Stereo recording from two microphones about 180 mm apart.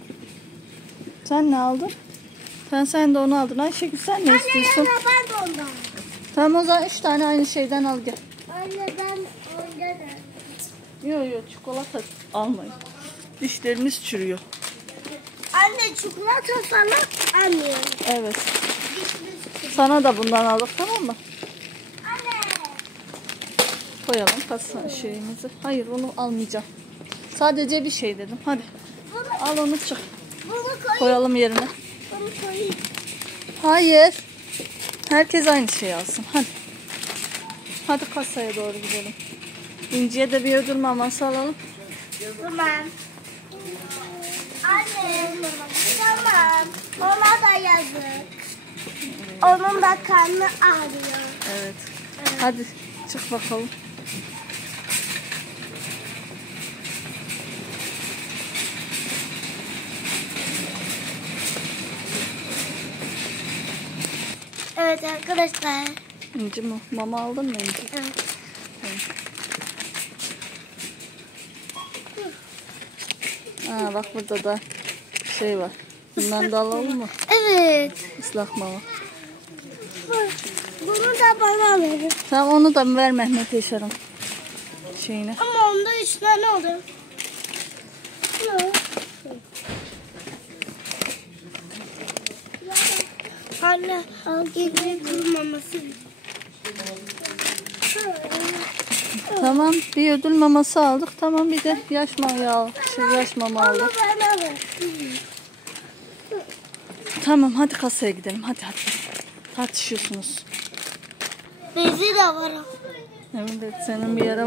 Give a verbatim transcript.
Sen ne aldın? Sen sen de onu aldın. Ayşegül sen ne anne, istiyorsun? Anne ben de ondan. Tamam o zaman üç tane aynı şeyden al gel. Anne ben ondan. Yok yok çikolata almayın. Dişleriniz çürüyor. Anne çikolata falan almıyorum. Evet. Sana da bundan aldık tamam mı? Anne. Koyalım kasa şeyimizi. Hayır onu almayacağım. Sadece bir şey dedim. Hadi. Bunu, al onu çık. Bunu koyalım yerine. Bunu koyayım. Hayır. Herkes aynı şeyi alsın. Hadi. Hadi kasaya doğru gidelim. İnci'ye de bir ödül maması alalım. Tamam. Anne. Tamam. Ona da yazık. Onun da karnı ağrıyor. Evet. Evet. Hadi çık bakalım. Evet arkadaşlar. İnci mi? Mama aldın mı İnci? Evet. Evet. Aa, bak burada da şey var. Bundan da alalım mı? Evet. Islak mama. Bunu da bana verin. Tamam onu da ver Mehmet Yaşar'ın şeyine. Ama onda üç tane olur. Anne al gece maması. Tamam bir ödül maması aldık. Tamam bir de yaş mama şey yaş mama aldık. Tamam hadi kasaya gidelim. Hadi hadi. Tartışıyorsunuz. Bezi de var. Evet senin bir yere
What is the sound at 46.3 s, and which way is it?
Child singing, 45° right (ahead or behind).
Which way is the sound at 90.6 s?
40° right (ahead or behind).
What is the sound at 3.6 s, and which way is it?
Speech, 10° left (ahead or behind).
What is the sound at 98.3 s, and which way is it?
A child's voice, 25° right (ahead or behind).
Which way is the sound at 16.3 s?
45° right (ahead or behind).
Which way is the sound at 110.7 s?
20° right (ahead or behind).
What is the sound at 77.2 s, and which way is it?
A child's voice, 20° left (ahead or behind).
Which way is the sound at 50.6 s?
55° right (ahead or behind).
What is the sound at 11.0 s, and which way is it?
Speech, 10° right (ahead or behind).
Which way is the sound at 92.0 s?
40° right (ahead or behind).